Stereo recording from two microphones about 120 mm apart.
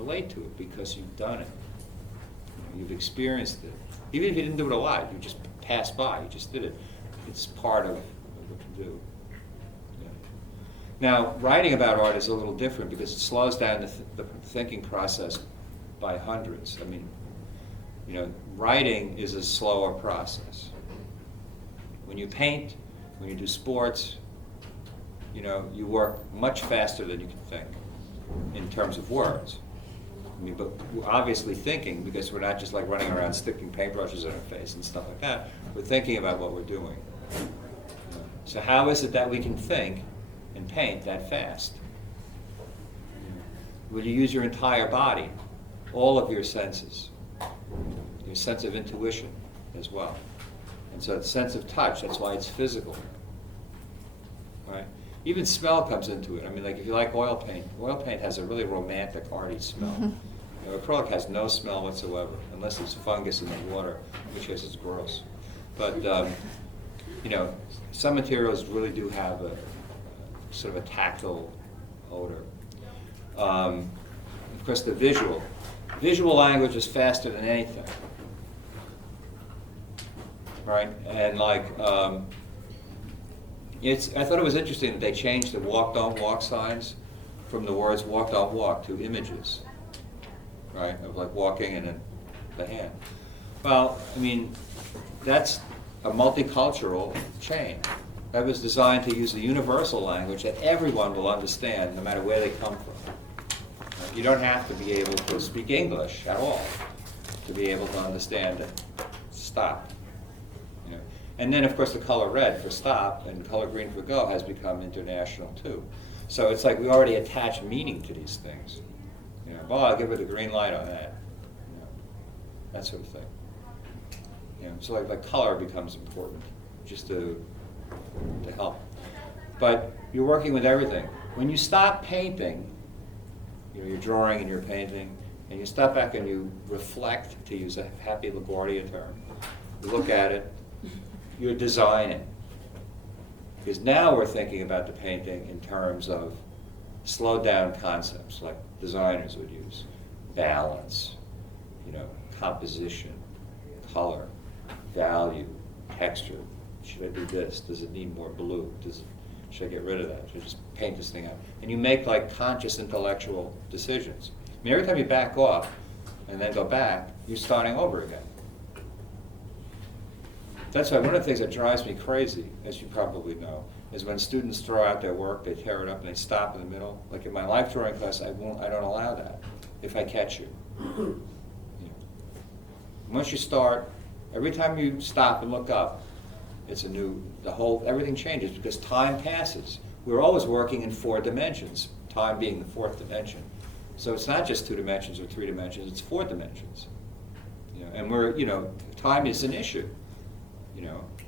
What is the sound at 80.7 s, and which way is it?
Speech, 60° left (ahead or behind).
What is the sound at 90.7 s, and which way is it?
Speech, 60° left (ahead or behind).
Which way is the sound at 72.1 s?
60° left (ahead or behind).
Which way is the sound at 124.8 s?
60° left (ahead or behind).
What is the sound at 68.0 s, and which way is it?
Speech, 60° left (ahead or behind).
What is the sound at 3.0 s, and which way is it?
Speech, 65° left (ahead or behind).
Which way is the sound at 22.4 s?
65° left (ahead or behind).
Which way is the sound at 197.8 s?
65° left (ahead or behind).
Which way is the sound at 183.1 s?
60° left (ahead or behind).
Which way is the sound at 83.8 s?
60° left (ahead or behind).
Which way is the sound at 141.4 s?
60° left (ahead or behind).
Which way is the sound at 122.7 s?
60° left (ahead or behind).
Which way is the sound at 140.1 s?
65° left (ahead or behind).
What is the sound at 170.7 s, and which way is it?
Speech, 60° left (ahead or behind).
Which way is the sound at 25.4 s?
65° left (ahead or behind).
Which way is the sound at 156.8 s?
65° left (ahead or behind).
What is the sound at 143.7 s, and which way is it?
A man's voice, 60° left (ahead or behind).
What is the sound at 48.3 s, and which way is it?
A man's voice, 60° left (ahead or behind).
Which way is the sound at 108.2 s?
60° left (ahead or behind).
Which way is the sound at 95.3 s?
60° left (ahead or behind).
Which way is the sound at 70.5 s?
60° left (ahead or behind).